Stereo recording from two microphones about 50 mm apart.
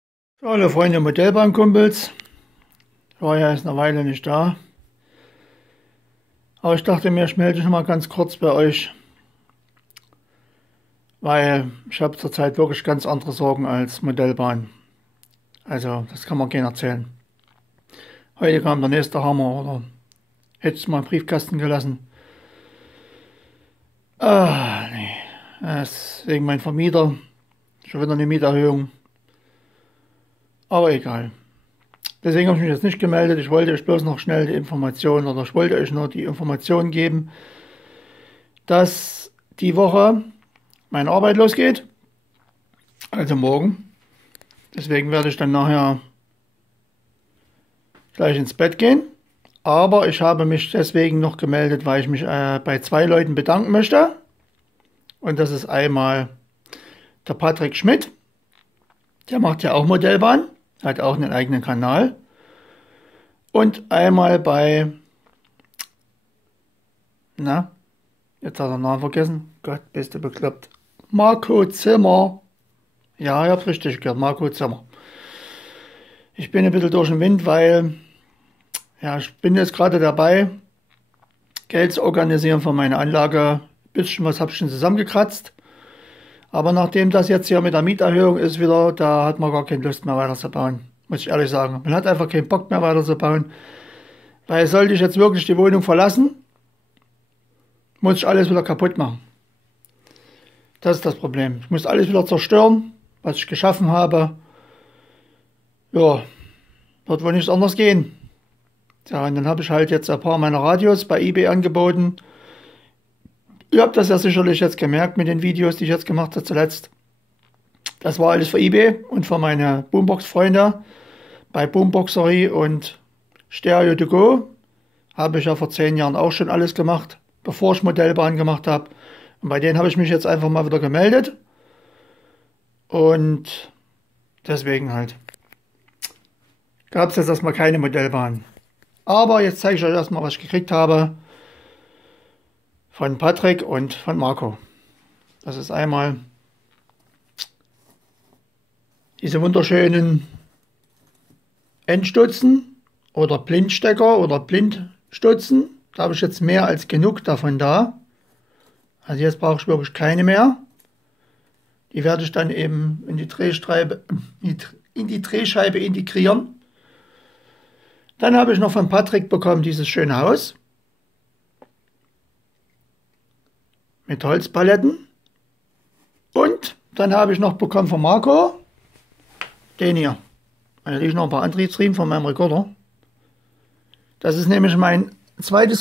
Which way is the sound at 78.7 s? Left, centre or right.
Centre.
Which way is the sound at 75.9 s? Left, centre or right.
Centre.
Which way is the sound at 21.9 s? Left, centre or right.
Centre.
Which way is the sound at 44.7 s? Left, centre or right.
Centre.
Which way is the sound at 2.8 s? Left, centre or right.
Centre.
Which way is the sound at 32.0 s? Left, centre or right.
Centre.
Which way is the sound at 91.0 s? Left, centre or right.
Centre.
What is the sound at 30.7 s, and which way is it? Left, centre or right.
Speech, centre.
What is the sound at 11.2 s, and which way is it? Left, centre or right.
Speech, centre.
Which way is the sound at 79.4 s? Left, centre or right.
Centre.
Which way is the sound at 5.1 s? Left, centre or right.
Centre.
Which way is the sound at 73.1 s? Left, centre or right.
Centre.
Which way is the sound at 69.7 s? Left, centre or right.
Right.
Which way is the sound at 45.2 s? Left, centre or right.
Centre.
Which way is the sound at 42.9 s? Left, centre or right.
Centre.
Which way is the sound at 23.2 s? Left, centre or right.
Centre.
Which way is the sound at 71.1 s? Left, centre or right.
Centre.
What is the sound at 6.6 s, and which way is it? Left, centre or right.
Speech, centre.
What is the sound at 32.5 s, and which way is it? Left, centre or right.
Speech, right.